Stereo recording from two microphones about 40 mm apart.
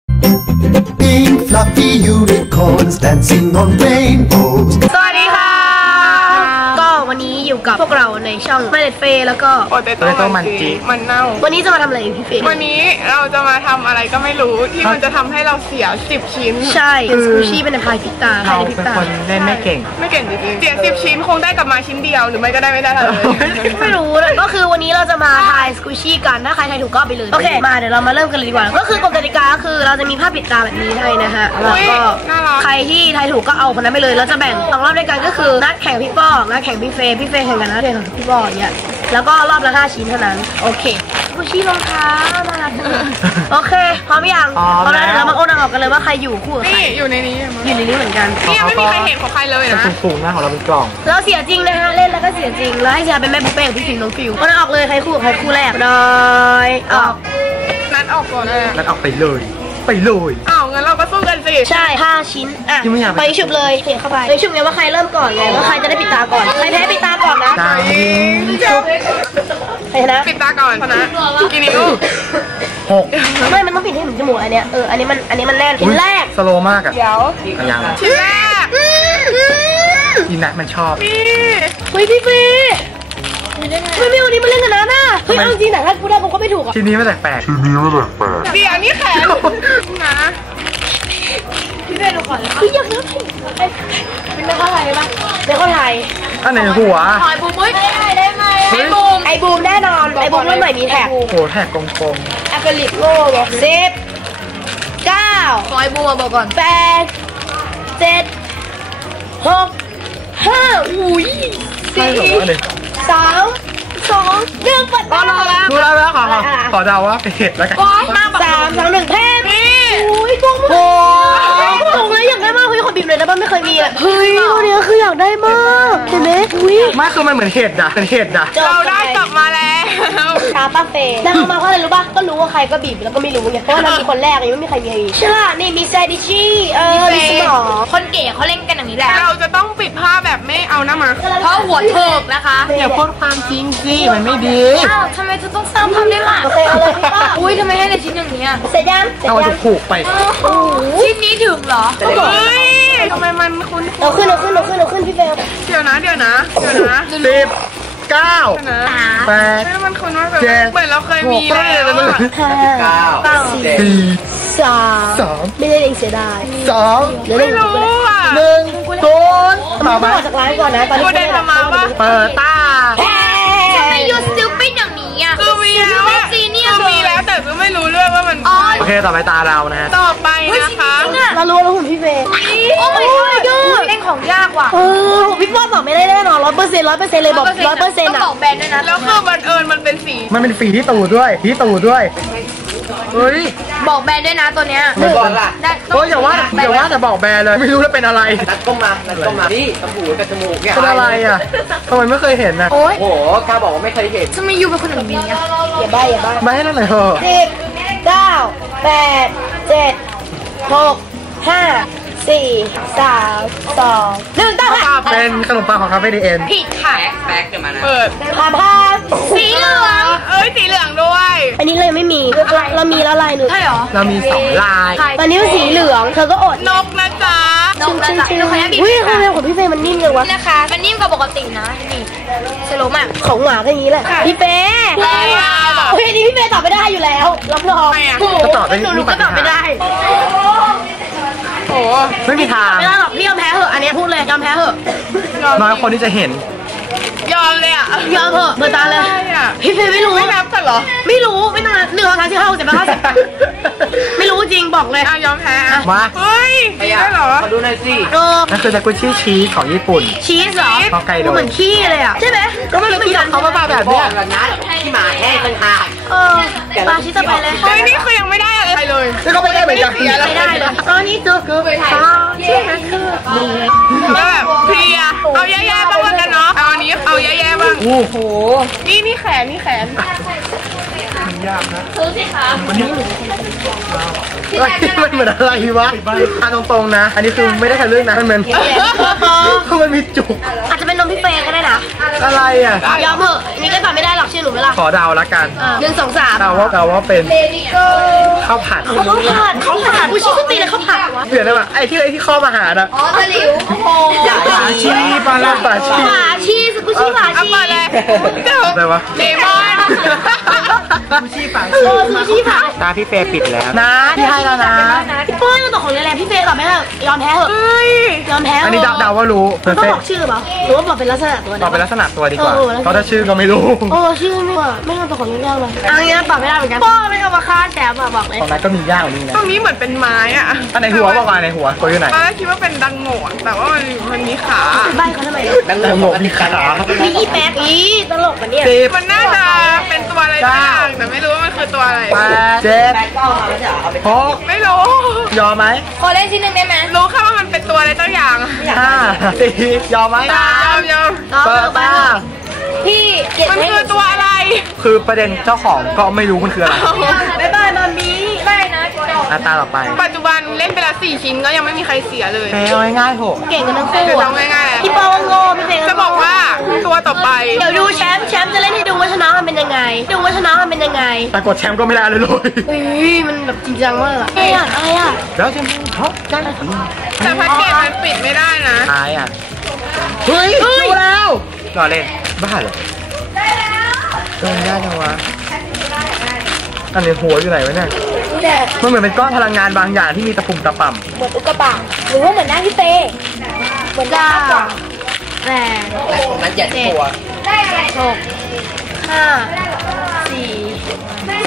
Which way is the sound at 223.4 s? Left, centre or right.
Centre.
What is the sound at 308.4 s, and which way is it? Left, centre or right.
Speech, centre.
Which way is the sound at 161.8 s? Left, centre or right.
Right.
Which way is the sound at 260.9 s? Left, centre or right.
Centre.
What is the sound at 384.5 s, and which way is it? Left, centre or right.
Speech, right.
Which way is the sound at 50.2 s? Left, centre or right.
Right.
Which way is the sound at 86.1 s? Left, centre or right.
Right.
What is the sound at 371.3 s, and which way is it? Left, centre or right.
Speech, right.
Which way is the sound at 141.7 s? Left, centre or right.
Centre.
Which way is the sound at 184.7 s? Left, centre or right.
Right.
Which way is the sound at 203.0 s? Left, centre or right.
Right.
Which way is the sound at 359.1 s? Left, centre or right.
Right.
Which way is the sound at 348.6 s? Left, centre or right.
Right.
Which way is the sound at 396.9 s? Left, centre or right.
Right.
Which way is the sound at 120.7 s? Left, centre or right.
Right.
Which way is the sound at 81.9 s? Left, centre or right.
Right.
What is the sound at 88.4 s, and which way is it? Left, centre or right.
Speech, centre.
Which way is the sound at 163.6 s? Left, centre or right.
Right.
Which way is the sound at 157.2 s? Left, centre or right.
Centre.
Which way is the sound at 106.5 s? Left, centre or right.
Right.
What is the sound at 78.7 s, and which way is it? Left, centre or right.
Baby cry, right.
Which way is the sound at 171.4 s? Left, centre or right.
Centre.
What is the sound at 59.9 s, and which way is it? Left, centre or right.
A woman's voice, right.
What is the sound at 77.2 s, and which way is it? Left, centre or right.
Speech, right.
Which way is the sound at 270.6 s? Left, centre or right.
Right.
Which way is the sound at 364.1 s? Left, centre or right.
Centre.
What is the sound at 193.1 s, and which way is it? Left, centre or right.
Speech, right.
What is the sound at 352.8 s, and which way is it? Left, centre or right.
A woman's voice, right.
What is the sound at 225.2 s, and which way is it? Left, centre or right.
A woman's voice, right.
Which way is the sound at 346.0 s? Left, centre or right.
Right.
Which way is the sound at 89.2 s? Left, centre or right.
Right.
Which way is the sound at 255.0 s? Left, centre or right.
Centre.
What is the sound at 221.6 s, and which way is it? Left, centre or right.
A woman's voice, right.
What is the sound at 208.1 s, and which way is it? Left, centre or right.
Speech, right.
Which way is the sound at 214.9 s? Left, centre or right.
Right.